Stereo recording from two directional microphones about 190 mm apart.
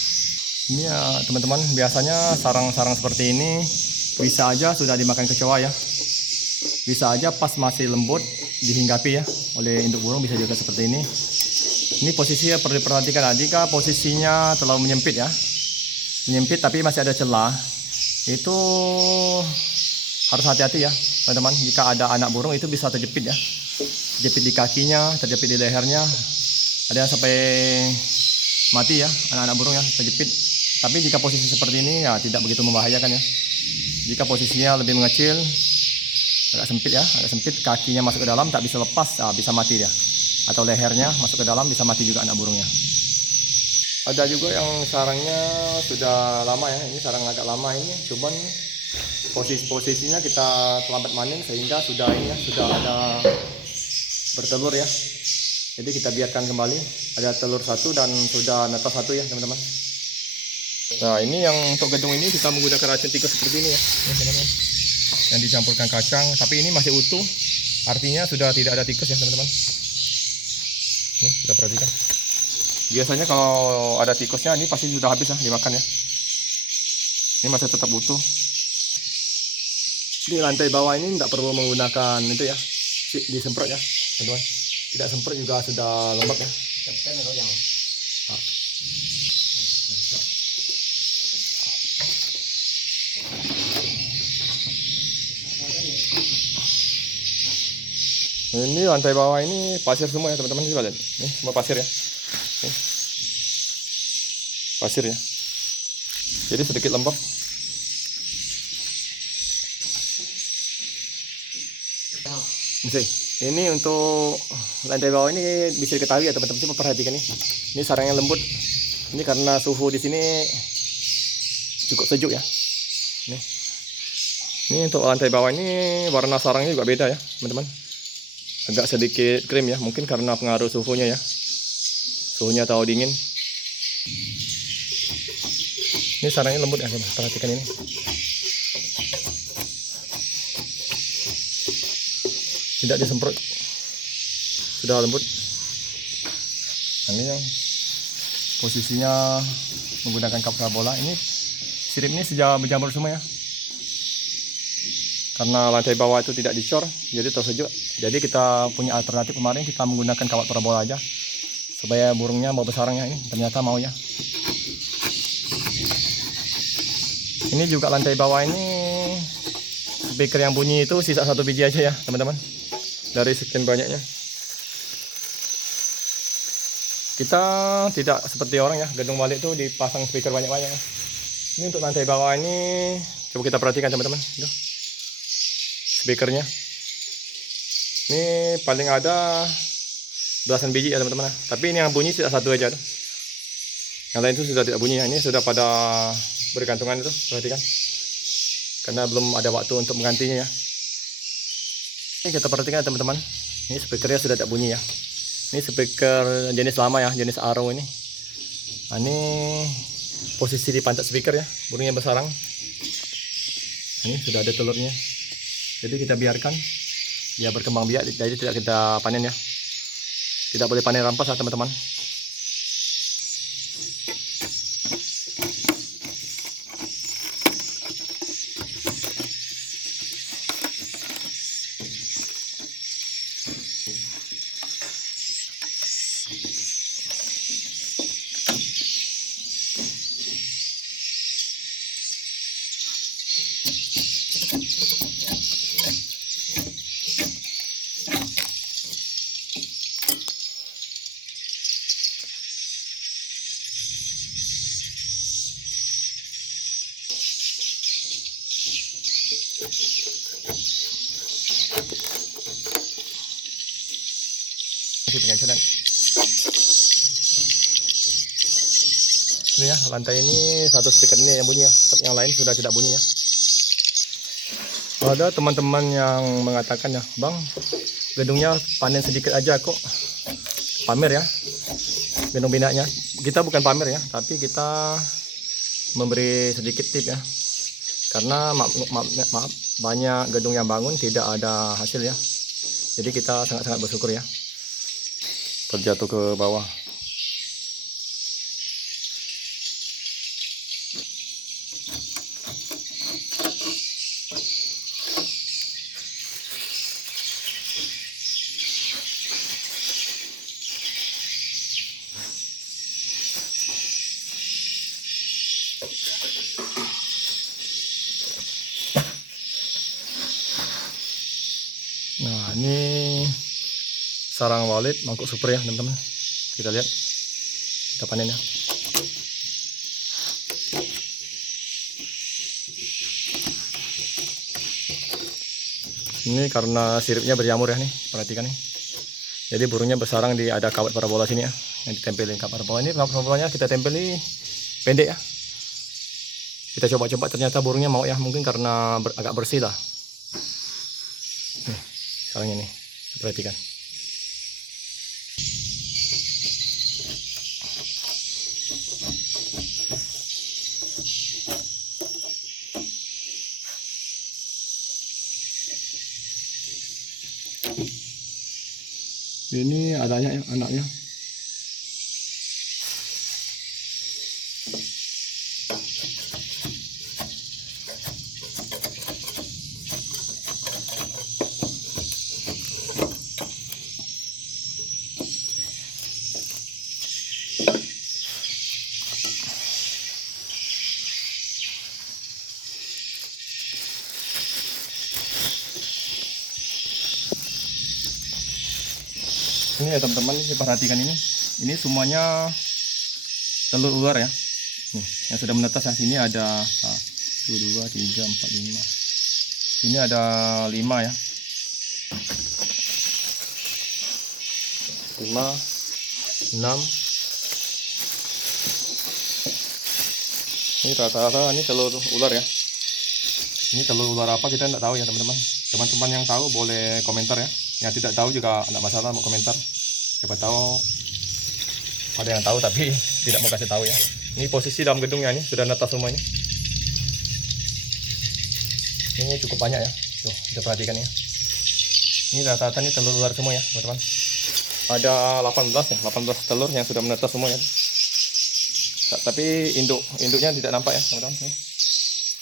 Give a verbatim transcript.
Ini ya teman-teman, biasanya sarang-sarang seperti ini bisa aja sudah dimakan kecoa ya. Bisa aja pas masih lembut dihinggapi ya oleh induk burung, bisa juga seperti ini. Ini posisinya perlu diperhatikan, jika posisinya terlalu menyempit ya, menyempit tapi masih ada celah, itu harus hati-hati ya teman-teman. Jika ada anak burung itu bisa terjepit ya, terjepit di kakinya, terjepit di lehernya, ada yang sampai mati ya anak-anak burung ya, terjepit. Tapi jika posisi seperti ini ya tidak begitu membahayakan ya. Jika posisinya lebih mengecil, agak sempit ya, agak sempit, kakinya masuk ke dalam tak bisa lepas, nah, bisa mati dia. Atau lehernya masuk ke dalam, bisa mati juga anak burungnya. Ada juga yang sarangnya sudah lama ya, ini sarang agak lama ini, cuman posisi-posisinya kita terlambat manen sehingga sudah ini ya, sudah ada bertelur ya. Jadi kita biarkan kembali, ada telur satu dan sudah netas satu ya teman-teman. Nah ini yang untuk gedung ini kita menggunakan racun tikus seperti ini ya teman-teman, yang dicampurkan kacang, tapi ini masih utuh, artinya sudah tidak ada tikus ya teman-teman. Nih kita perhatikan, biasanya kalau ada tikusnya ini pasti sudah habis ya dimakan ya. Ini masih tetap utuh. Di lantai bawah ini tidak perlu menggunakan itu ya, disemprot ya teman-teman, tidak semprot juga sudah lembab ya. Ah. Ini lantai bawah ini pasir semua ya teman-teman, coba lihat. Ini semua pasir ya. Nih. Pasir ya. Jadi sedikit lembab. Ini untuk lantai bawah ini bisa diketahui ya teman-teman, coba perhatikan nih. Ini sarangnya lembut. Ini karena suhu di sini cukup sejuk ya. Nih. Ini untuk lantai bawah ini warna sarangnya juga beda ya teman-teman. Agak sedikit krim ya, mungkin karena pengaruh suhunya ya, suhunya terlalu dingin. Ini sarangnya lembut ya, perhatikan ini. Tidak disemprot, sudah lembut. Nah, ini yang posisinya menggunakan kapsul bola. Ini sirip ini sudah berjamur semua ya. Karena lantai bawah itu tidak dicor, jadi tersejuk. Jadi kita punya alternatif kemarin, kita menggunakan kawat parabola aja supaya burungnya mau bersarangnya. Ini ternyata mau ya. Ini juga lantai bawah ini speaker yang bunyi itu sisa satu biji aja ya teman-teman, dari sekian banyaknya. Kita tidak seperti orang ya, gedung balik itu dipasang speaker banyak-banyak. Ini untuk lantai bawah ini coba kita perhatikan teman-teman. Speakernya ini paling ada belasan biji ya teman-teman, tapi ini yang bunyi tidak satu aja, yang lain itu sudah tidak bunyi. Ini sudah pada bergantungan itu, perhatikan, karena belum ada waktu untuk menggantinya ya. Ini kita perhatikan teman-teman, ini speakernya sudah tidak bunyi ya. Ini speaker jenis lama ya, jenis Arrow ini. Nah, ini posisi di pantat speaker ya, burungnya bersarang. Ini sudah ada telurnya. Jadi kita biarkan dia berkembang biak, jadi tidak kita panen ya. Tidak boleh panen rampas ya teman-teman. Penghasilan. Ini ya, lantai ini satu speaker ini yang bunyi ya, yang lain sudah tidak bunyi ya. Ada teman-teman yang mengatakan ya, Bang, gedungnya panen sedikit aja kok, pamer ya, gedung binanya. Kita bukan pamer ya, tapi kita memberi sedikit tip ya, karena maaf, maaf, maaf banyak gedung yang bangun tidak ada hasil ya, jadi kita sangat-sangat bersyukur ya. Terjatuh ke bawah. Nah, ini sarang walet mangkuk super ya teman-teman, kita lihat kita panen ya. Ini karena siripnya berjamur ya nih, perhatikan nih, jadi burungnya bersarang di ada kawat parabola sini ya, yang ditempelin kawat parabola. Ini parabolanya kita tempeli pendek ya, kita coba-coba ternyata burungnya mau ya, mungkin karena ber, agak bersih lah. Nih sarangnya nih, perhatikan. Ini adanya ya, anaknya. Ini ya teman-teman, perhatikan ini, ini semuanya telur ular ya, nih, yang sudah menetas ya. Sini ada satu, dua, tiga, empat, lima. Sini ada lima ya, lima, enam. Ini rata-rata ini telur ular ya. Ini telur ular apa kita tidak tahu ya teman-teman. Teman-teman yang tahu boleh komentar ya. Yang tidak tahu juga tidak masalah, mau komentar. Siapa tahu ada yang tahu tapi tidak mau kasih tahu ya. Ini posisi dalam gedungnya ini sudah netas semuanya. Ini cukup banyak ya. Tuh, kita perhatikan ya. Ini rata-rata ini telur ular semua ya, teman-teman. Ada delapan belas ya, delapan belas telur yang sudah menetas semua ya. Tapi induk induknya tidak nampak ya, teman-teman.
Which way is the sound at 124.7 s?
Centre (ahead or behind).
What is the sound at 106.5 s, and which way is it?
Speech, centre (ahead or behind).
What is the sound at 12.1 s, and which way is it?
Cricket, 10° right (ahead or behind).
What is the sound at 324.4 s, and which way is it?
Speech, 10° left (ahead or behind).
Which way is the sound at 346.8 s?
15° right (ahead or behind).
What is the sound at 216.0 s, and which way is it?
Speech, 65° right (ahead or behind).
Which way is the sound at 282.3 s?
15° right (ahead or behind).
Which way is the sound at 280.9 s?
20° right (ahead or behind).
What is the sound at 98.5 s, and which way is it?
Speech, 5° right (ahead or behind).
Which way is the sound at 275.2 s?
15° right (ahead or behind).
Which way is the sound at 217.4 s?
40° right (ahead or behind).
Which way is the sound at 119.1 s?
15° right (ahead or behind).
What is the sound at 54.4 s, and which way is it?
Speech, 30° right (ahead or behind).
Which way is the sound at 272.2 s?
20° left (ahead or behind).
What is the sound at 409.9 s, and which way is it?
Speech, 15° right (ahead or behind).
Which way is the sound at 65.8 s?
15° right (ahead or behind).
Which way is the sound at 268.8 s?
40° left (ahead or behind).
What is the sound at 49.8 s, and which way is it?
Speech, 25° right (ahead or behind).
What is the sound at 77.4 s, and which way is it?
Speech, 5° right (ahead or behind).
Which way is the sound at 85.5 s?
30° right (ahead or behind).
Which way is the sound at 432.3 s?
Centre (ahead or behind).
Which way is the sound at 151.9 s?
15° right (ahead or behind).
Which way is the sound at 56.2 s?
25° right (ahead or behind).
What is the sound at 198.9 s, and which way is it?
Speech, centre (ahead or behind).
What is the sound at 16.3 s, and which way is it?
Cricket, 5° right (ahead or behind).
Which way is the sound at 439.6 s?
10° right (ahead or behind).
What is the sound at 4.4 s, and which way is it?
Cricket, 15° right (ahead or behind).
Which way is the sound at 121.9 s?
20° right (ahead or behind).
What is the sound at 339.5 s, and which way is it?
Speech, centre (ahead or behind).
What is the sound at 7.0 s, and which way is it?
Cricket, 15° right (ahead or behind).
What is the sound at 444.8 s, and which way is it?
Speech, 5° right (ahead or behind).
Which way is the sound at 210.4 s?
25° right (ahead or behind).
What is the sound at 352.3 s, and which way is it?
Speech, 15° right (ahead or behind).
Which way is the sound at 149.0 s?
20° right (ahead or behind).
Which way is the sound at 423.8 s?
15° right (ahead or behind).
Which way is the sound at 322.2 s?
15° right (ahead or behind).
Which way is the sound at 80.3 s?
15° right (ahead or behind).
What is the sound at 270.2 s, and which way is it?
Speech, 25° left (ahead or behind).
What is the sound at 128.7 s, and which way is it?
Speech, centre (ahead or behind).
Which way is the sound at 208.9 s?
25° right (ahead or behind).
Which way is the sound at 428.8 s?
10° right (ahead or behind).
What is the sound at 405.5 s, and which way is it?
Speech, 20° right (ahead or behind).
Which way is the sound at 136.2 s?
10° right (ahead or behind).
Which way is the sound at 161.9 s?
20° right (ahead or behind).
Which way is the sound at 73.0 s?
5° right (ahead or behind).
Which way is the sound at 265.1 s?
15° right (ahead or behind).